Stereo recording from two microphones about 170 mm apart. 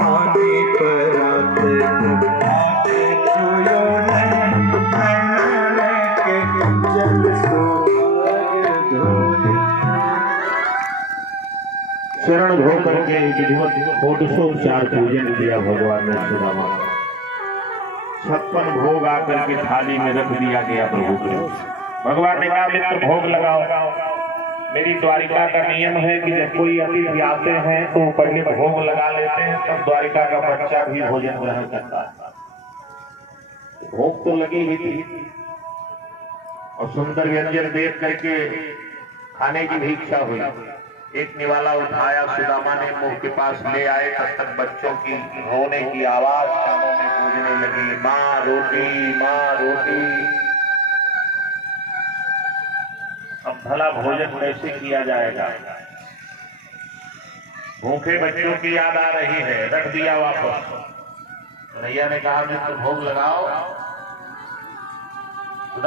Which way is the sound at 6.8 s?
20° left (ahead or behind).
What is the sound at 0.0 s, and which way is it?
Tabla, 65° right (ahead or behind).